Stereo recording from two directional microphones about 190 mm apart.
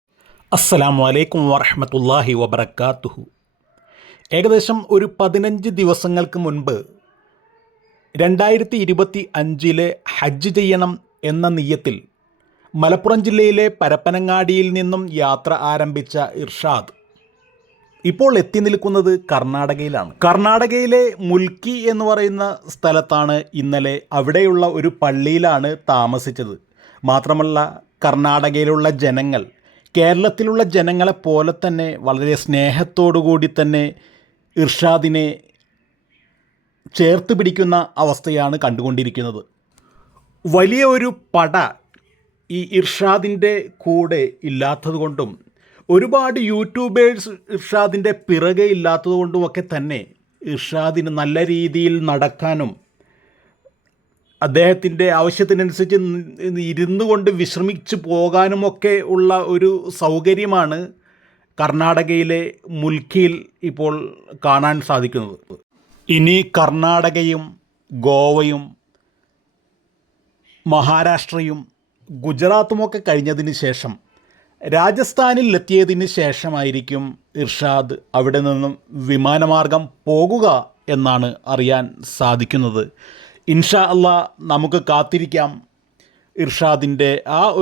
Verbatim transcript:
അസ്സലാമു അലൈക്കും വറഹ്മത്തുള്ളാഹി വബറകാതുഹു. ഏകദേശം ഒരു പതിനഞ്ച് ദിവസങ്ങൾക്ക് മുൻപ് രണ്ടായിരത്തി ഇരുപത്തി അഞ്ചിലെ ഹജ്ജ് ചെയ്യണം എന്ന നിയ്യത്തിൽ മലപ്പുറം ജില്ലയിലെ പരപ്പനങ്ങാടിയിൽ നിന്നും യാത്ര ആരംഭിച്ച ഇർഷാദ് ഇപ്പോൾ എത്തി നിൽക്കുന്നത് കർണാടകയിലാണ്. കർണാടകയിലെ മുൽക്കി എന്ന് പറയുന്ന സ്ഥലത്താണ് ഇന്നലെ. അവിടെയുള്ള ഒരു പള്ളിയിലാണ് താമസിച്ചത്. മാത്രമല്ല, കർണാടകയിലുള്ള ജനങ്ങൾ കേരളത്തിലുള്ള ജനങ്ങളെപ്പോലെ തന്നെ വളരെ സ്നേഹത്തോടുകൂടി തന്നെ ഇർഷാദിനെ ചേർത്ത് പിടിക്കുന്ന അവസ്ഥയാണ് കണ്ടുകൊണ്ടിരിക്കുന്നത്. വലിയ ഒരു പട ഈ ഇർഷാദിൻ്റെ കൂടെ ഇല്ലാത്തതുകൊണ്ടും ഒരുപാട് യൂട്യൂബേഴ്സ് ഇർഷാദിൻ്റെ പിറകെ ഇല്ലാത്തതുകൊണ്ടുമൊക്കെ തന്നെ ഇർഷാദിന് നല്ല രീതിയിൽ നടക്കാനും അദ്ദേഹത്തിൻ്റെ ആവശ്യത്തിനനുസരിച്ച് ഇരുന്നു കൊണ്ട് വിശ്രമിച്ചു പോകാനുമൊക്കെ ഉള്ള ഒരു സൗകര്യമാണ് കർണാടകയിലെ മുൽക്കിയിൽ ഇപ്പോൾ കാണാൻ സാധിക്കുന്നത്. ഇനി കർണാടകയും ഗോവയും മഹാരാഷ്ട്രയും ഗുജറാത്തുമൊക്കെ കഴിഞ്ഞതിന് ശേഷം രാജസ്ഥാനിൽ എത്തിയതിന് ശേഷമായിരിക്കും ഇർഷാദ് അവിടെ നിന്നും വിമാനമാർഗം പോകുക എന്നാണ് അറിയാൻ സാധിക്കുന്നത്. ഇൻഷാ അല്ലാഹ് നമുക്ക് കാത്തിരിക്കാം ഇർഷാദിൻ്റെ ആ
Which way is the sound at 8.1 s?
25° right (ahead or behind).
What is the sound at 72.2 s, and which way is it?
Speech, 10° right (ahead or behind).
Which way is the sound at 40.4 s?
10° left (ahead or behind).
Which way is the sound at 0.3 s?
30° right (ahead or behind).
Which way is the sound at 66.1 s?
30° right (ahead or behind).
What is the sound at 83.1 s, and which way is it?
Speech, 20° right (ahead or behind).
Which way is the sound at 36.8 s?
25° right (ahead or behind).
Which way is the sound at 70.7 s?
40° right (ahead or behind).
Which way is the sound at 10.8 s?
20° right (ahead or behind).